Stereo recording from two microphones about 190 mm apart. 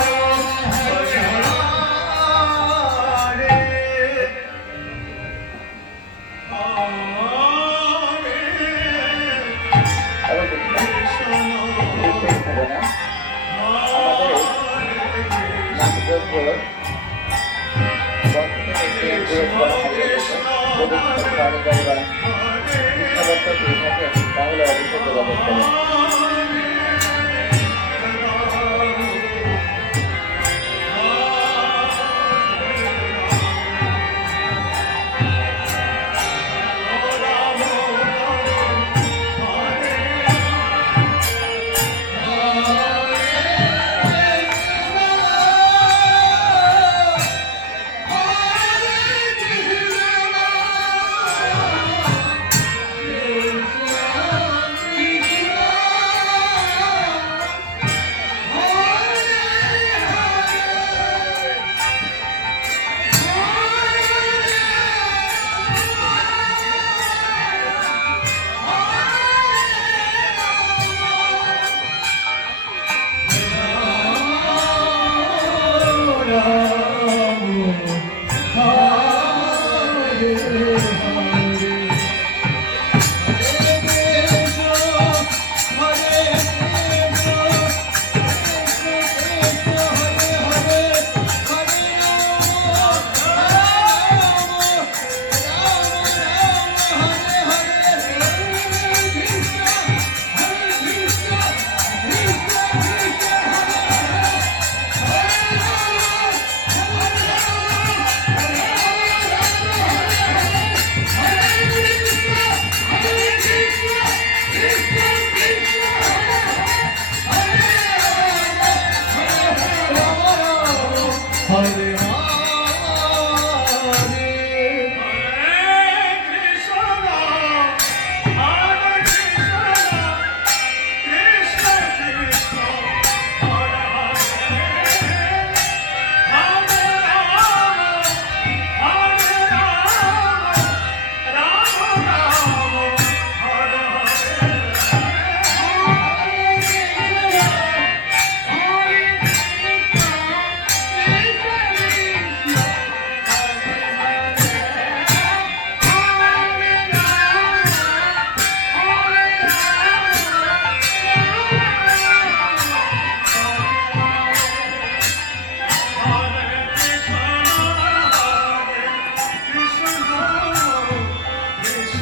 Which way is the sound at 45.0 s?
60° left (ahead or behind).